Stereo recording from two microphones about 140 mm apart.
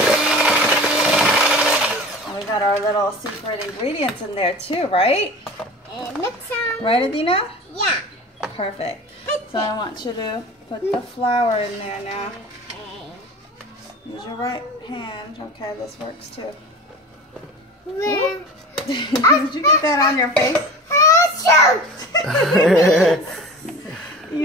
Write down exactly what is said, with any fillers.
And we got our little secret ingredients in there too, right? And mix them. Right, Adina? Yeah. Perfect. So I want you to put the flour in there now. Use your right hand. Okay, this works too. Did you get that on your face?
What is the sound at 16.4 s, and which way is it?
A child's voice, 35° left (ahead or behind).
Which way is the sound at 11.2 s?
45° left (ahead or behind).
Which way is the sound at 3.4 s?
40° left (ahead or behind).